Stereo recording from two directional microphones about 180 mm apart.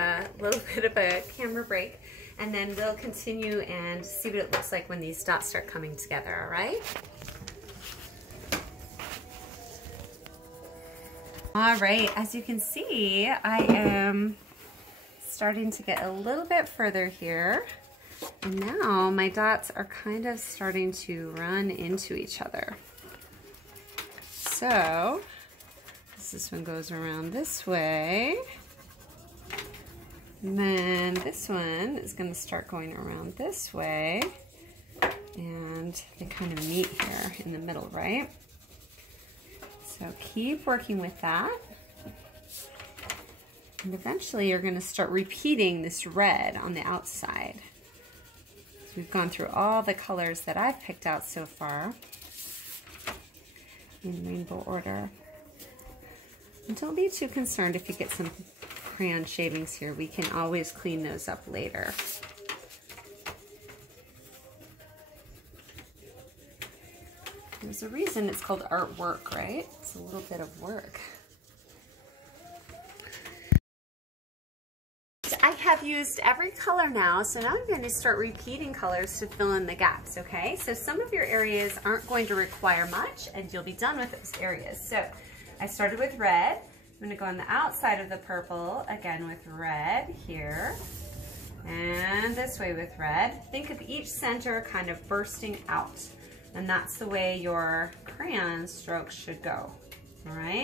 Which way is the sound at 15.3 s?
25° right (ahead or behind).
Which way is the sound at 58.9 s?
40° right (ahead or behind).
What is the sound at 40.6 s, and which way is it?
Speech, 35° right (ahead or behind).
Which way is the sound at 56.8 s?
30° right (ahead or behind).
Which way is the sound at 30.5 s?
35° right (ahead or behind).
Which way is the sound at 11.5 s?
10° right (ahead or behind).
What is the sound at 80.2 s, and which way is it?
Speech, 35° right (ahead or behind).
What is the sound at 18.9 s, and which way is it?
Speech, 15° right (ahead or behind).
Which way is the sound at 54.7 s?
35° right (ahead or behind).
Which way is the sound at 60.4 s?
35° right (ahead or behind).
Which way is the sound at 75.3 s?
40° right (ahead or behind).